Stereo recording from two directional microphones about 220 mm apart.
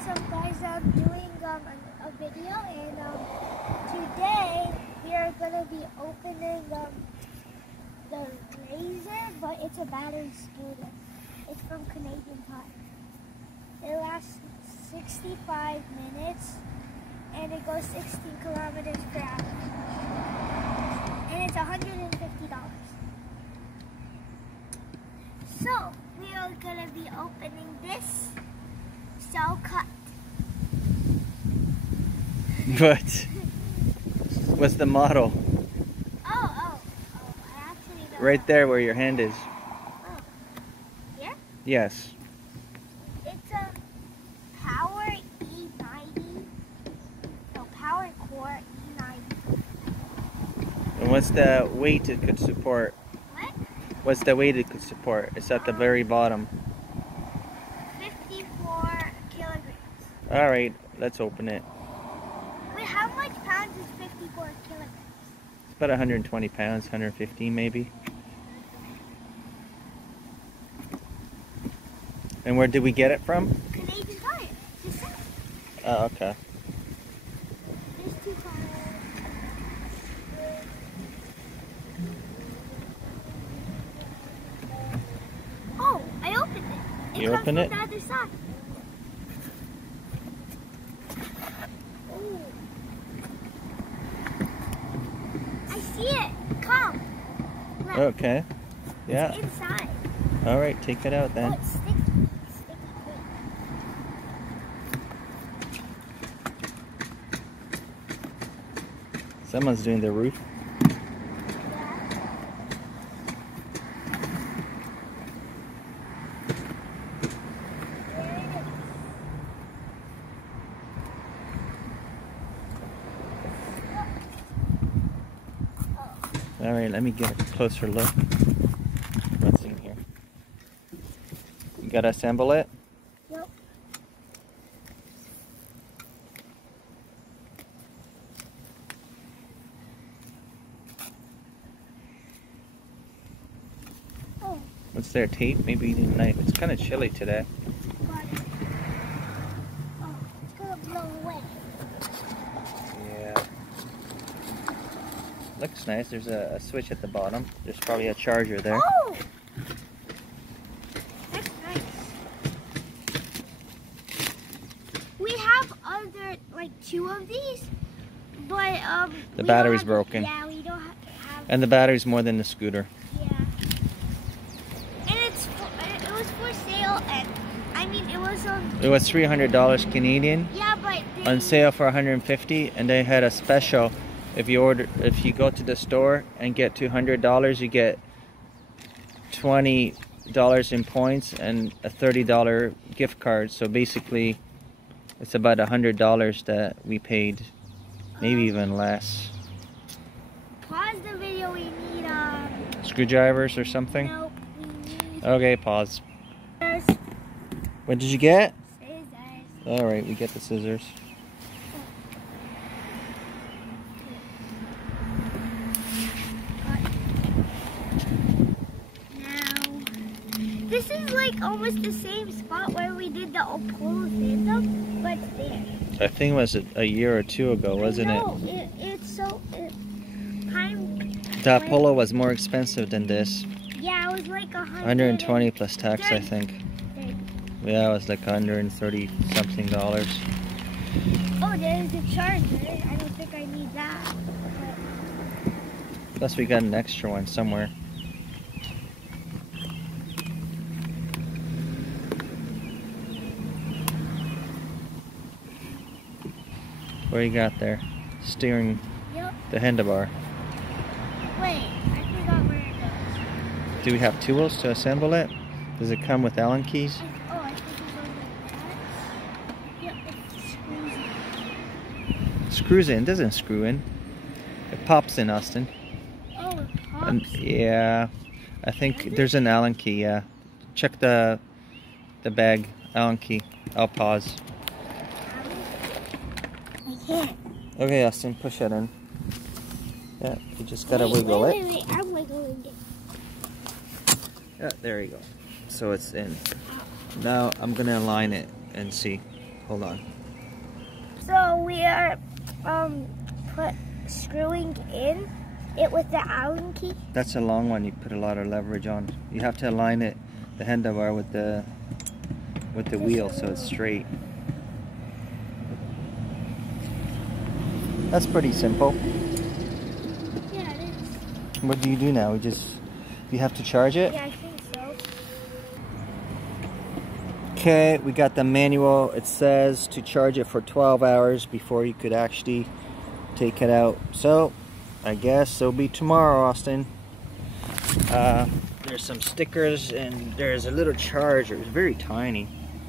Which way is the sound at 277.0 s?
5° left (ahead or behind).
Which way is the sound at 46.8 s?
40° left (ahead or behind).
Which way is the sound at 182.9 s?
10° left (ahead or behind).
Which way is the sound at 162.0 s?
55° left (ahead or behind).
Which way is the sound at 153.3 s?
20° left (ahead or behind).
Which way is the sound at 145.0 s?
Centre (ahead or behind).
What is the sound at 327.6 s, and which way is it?
Speech, centre (ahead or behind).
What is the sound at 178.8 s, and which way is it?
Speech, 5° left (ahead or behind).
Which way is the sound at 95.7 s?
Centre (ahead or behind).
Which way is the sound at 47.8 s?
5° left (ahead or behind).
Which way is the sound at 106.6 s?
45° left (ahead or behind).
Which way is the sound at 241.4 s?
Centre (ahead or behind).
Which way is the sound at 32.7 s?
Centre (ahead or behind).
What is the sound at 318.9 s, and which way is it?
Vehicle, 35° right (ahead or behind).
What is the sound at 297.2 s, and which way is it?
Speech, 20° left (ahead or behind).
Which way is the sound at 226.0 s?
5° left (ahead or behind).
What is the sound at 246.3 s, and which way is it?
Speech, centre (ahead or behind).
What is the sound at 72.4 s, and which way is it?
Speech, centre (ahead or behind).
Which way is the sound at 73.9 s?
10° left (ahead or behind).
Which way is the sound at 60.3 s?
5° left (ahead or behind).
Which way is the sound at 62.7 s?
Centre (ahead or behind).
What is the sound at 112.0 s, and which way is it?
Clip-clop, 45° left (ahead or behind).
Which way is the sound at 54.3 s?
Centre (ahead or behind).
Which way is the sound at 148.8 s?
45° left (ahead or behind).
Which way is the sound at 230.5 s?
5° left (ahead or behind).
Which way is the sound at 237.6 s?
5° left (ahead or behind).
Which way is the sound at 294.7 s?
15° left (ahead or behind).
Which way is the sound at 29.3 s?
5° left (ahead or behind).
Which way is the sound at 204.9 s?
Centre (ahead or behind).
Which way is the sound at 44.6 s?
5° left (ahead or behind).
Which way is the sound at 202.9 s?
5° left (ahead or behind).